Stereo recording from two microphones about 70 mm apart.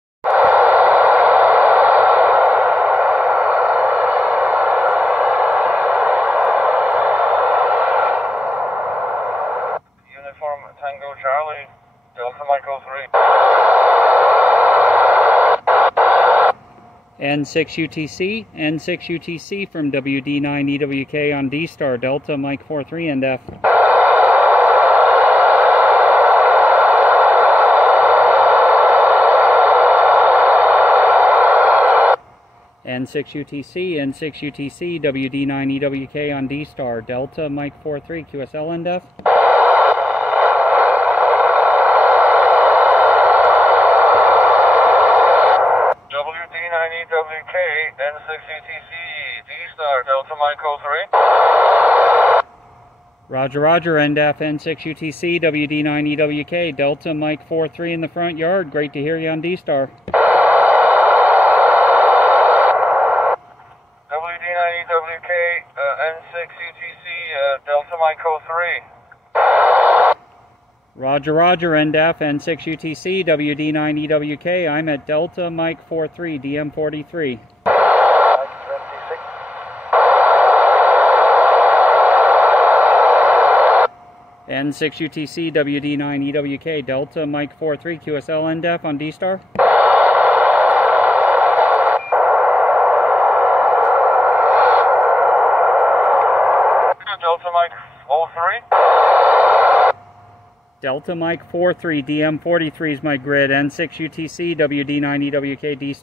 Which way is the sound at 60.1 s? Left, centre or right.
Right.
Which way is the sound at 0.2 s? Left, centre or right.
Right.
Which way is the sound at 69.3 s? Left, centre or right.
Right.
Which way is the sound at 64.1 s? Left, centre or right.
Centre.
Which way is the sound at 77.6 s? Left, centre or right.
Right.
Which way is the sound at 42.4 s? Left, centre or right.
Right.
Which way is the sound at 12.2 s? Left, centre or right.
Centre.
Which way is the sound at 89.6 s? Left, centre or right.
Right.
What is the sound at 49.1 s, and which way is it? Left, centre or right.
Speech, centre.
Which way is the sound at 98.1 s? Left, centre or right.
Centre.